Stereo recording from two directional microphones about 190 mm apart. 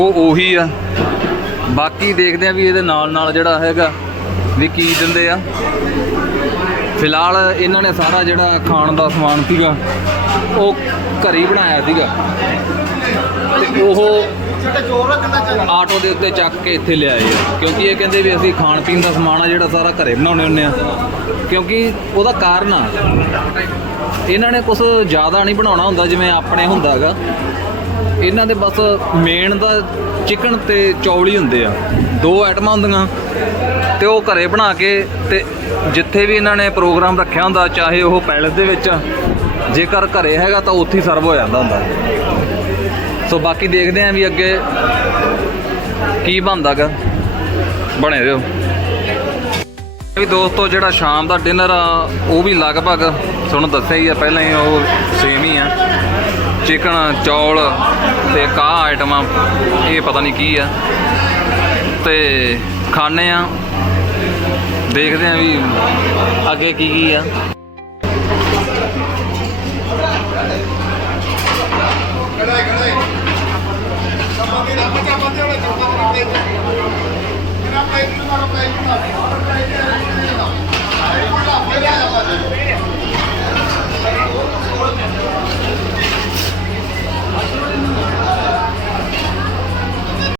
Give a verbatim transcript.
ਉਹ ਉਹੀ ਆ। ਬਾਕੀ ਦੇਖਦੇ ਆ ਵੀ ਇਹਦੇ ਨਾਲ ਨਾਲ ਜਿਹੜਾ ਹੈਗਾ ਵੀ ਕੀ ਦਿੰਦੇ ਆ। ਫਿਲਹਾਲ ਇਹਨਾਂ ਨੇ ਸਾਰਾ ਜਿਹੜਾ ਖਾਣ ਦਾ ਸਮਾਨ ਸੀਗਾ ਉਹ ਘਰ ਹੀ ਬਣਾਇਆ ਸੀਗਾ ਤੇ ਉਹ ਆਟੋ ਦੇ ਉੱਤੇ ਚੱਕ ਕੇ ਇੱਥੇ ਲਿਆਏ ਆ, ਕਿਉਂਕਿ ਇਹ ਕਹਿੰਦੇ ਵੀ ਅਸੀਂ ਖਾਣ ਪੀਣ ਦਾ ਸਮਾਨ ਆ ਜਿਹੜਾ ਸਾਰਾ ਘਰੇ ਬਣਾਉਂਦੇ ਹੁੰਦੇ ਆ। ਕਿਉਂਕਿ ਉਹਦਾ ਕਾਰਨ ਆ ਇਹਨਾਂ ਨੇ ਕੁਛ ਜ਼ਿਆਦਾ ਨਹੀਂ ਬਣਾਉਣਾ ਹੁੰਦਾ ਜਿਵੇਂ ਆਪਣੇ ਹੁੰਦਾ ਹੈਗਾ, ਇਹਨਾਂ ਦੇ ਬਸ ਮੇਨ ਦਾ ਚਿਕਨ ਤੇ ਚੌਲ ਹੀ ਹੁੰਦੇ ਆ, ਦੋ ਆਈਟਮਾਂ ਹੁੰਦੀਆਂ ਤੇ ਉਹ ਘਰੇ ਬਣਾ ਕੇ ਤੇ ਜਿੱਥੇ ਵੀ ਇਹਨਾਂ ਨੇ ਪ੍ਰੋਗਰਾਮ ਰੱਖਿਆ ਹੁੰਦਾ, ਚਾਹੇ ਉਹ ਪੈਲਸ ਦੇ ਵਿੱਚ ਜੇਕਰ ਘਰੇ ਹੈਗਾ ਤਾਂ ਉੱਥੇ ਹੀ ਸਰਵ ਹੋ ਜਾਂਦਾ ਹੁੰਦਾ। ਸੋ ਬਾਕੀ ਦੇਖਦੇ ਆਂ ਵੀ ਅੱਗੇ ਕੀ ਬਣਦਾ ਗਾ, ਬਣੇ ਰਹੋ ਵੀ ਦੋਸਤੋ। ਜਿਹੜਾ ਸ਼ਾਮ ਦਾ ਡਿਨਰ ਆ ਉਹ ਵੀ ਲਗਭਗ ਤੁਹਾਨੂੰ ਦੱਸਿਆ ਹੀ ਆ ਪਹਿਲਾਂ ਹੀ, ਉਹ ਸੇਮ ਹੀ ਆ, ਚਿਕਨ ਚੌਲ ਤੇ ਕਾਹ ਆਈਟਮਾਂ, ਇਹ ਪਤਾ ਨਹੀਂ ਕੀ ਆ ਤੇ ਖਾਣੇ ਆ, ਦੇਖਦੇ ਆ ਵੀ ਅੱਗੇ ਕੀ ਕੀ ਆ।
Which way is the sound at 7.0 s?
5° right (ahead or behind).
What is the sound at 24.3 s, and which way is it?
Speech, 40° right (ahead or behind).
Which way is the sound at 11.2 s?
40° right (ahead or behind).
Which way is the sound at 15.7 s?
35° right (ahead or behind).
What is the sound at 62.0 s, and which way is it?
Speech, 5° left (ahead or behind).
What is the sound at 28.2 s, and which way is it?
Speech, 35° right (ahead or behind).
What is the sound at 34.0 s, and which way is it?
Speech, 5° right (ahead or behind).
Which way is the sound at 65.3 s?
25° left (ahead or behind).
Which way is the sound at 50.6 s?
10° left (ahead or behind).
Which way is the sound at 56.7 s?
10° left (ahead or behind).